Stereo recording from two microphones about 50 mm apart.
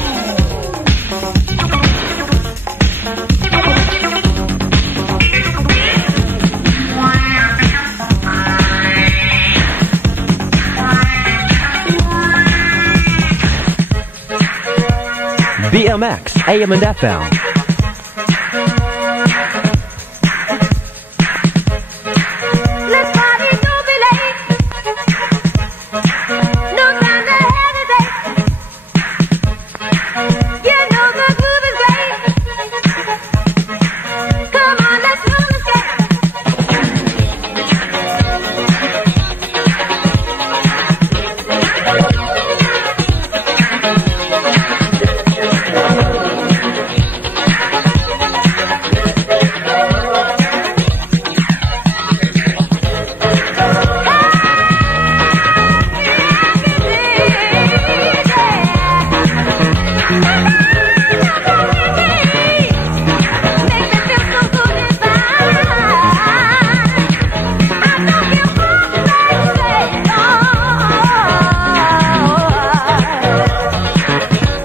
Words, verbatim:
B M X A M and F M.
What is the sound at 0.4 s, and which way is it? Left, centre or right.
Music, right.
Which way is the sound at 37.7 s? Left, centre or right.
Right.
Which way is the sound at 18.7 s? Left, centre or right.
Right.